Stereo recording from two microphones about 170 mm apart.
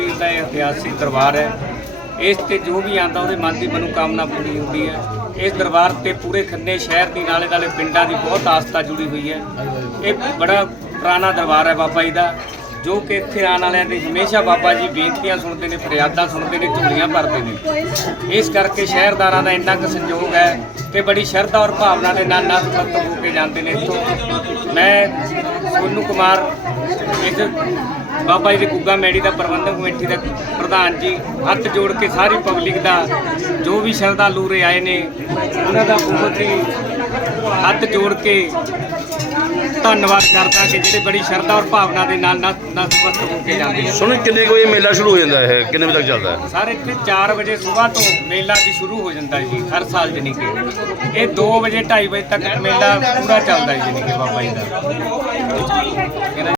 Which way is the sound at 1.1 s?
5° right (ahead or behind).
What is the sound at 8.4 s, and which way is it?
Speech, 5° right (ahead or behind).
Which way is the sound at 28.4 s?
Centre (ahead or behind).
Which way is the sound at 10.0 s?
Centre (ahead or behind).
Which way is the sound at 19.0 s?
5° right (ahead or behind).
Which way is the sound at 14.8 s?
35° right (ahead or behind).